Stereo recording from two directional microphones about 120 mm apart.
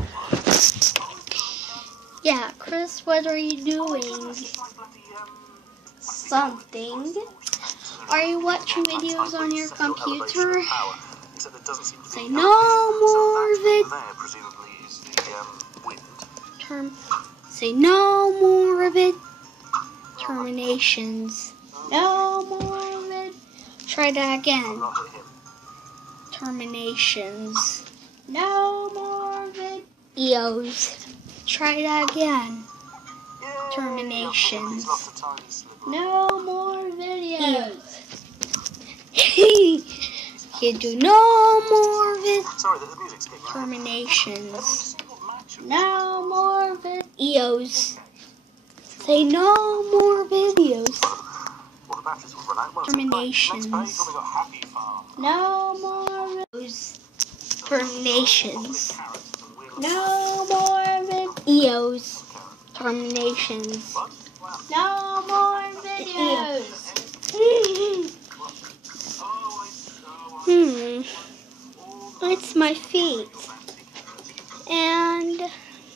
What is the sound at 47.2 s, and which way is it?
Speech, centre (ahead or behind).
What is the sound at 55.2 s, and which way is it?
A child's voice, 40° right (ahead or behind).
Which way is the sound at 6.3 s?
5° left (ahead or behind).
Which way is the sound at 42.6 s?
20° left (ahead or behind).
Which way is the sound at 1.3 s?
10° right (ahead or behind).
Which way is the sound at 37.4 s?
Centre (ahead or behind).